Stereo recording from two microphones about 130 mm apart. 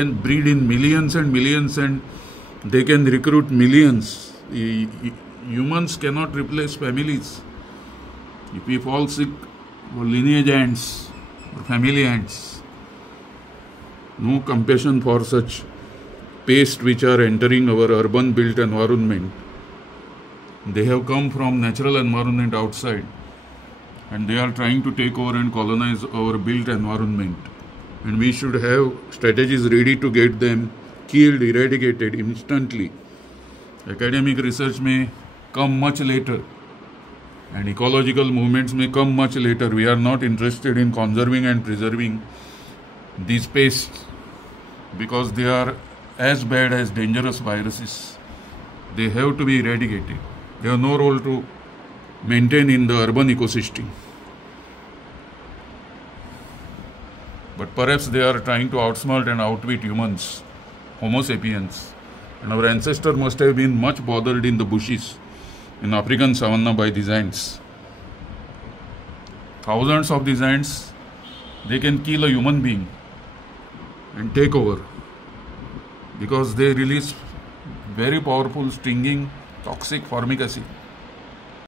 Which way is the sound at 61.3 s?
10° right (ahead or behind).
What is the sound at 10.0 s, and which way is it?
A man's voice, 10° left (ahead or behind).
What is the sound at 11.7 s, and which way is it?
A man's voice, centre (ahead or behind).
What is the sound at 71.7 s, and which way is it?
A man's voice, 10° left (ahead or behind).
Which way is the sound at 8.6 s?
Centre (ahead or behind).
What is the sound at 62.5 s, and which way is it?
Speech, 30° right (ahead or behind).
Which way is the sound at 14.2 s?
Centre (ahead or behind).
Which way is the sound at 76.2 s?
5° right (ahead or behind).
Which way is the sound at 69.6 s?
10° right (ahead or behind).